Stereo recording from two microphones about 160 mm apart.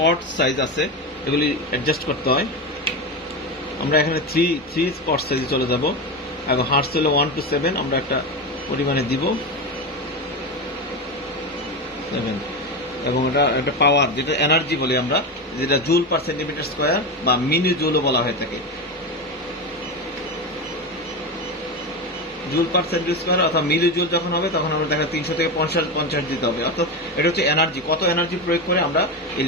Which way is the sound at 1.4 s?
70° left (ahead or behind).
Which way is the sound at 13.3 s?
90° left.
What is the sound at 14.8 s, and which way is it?
A man's voice, 85° left.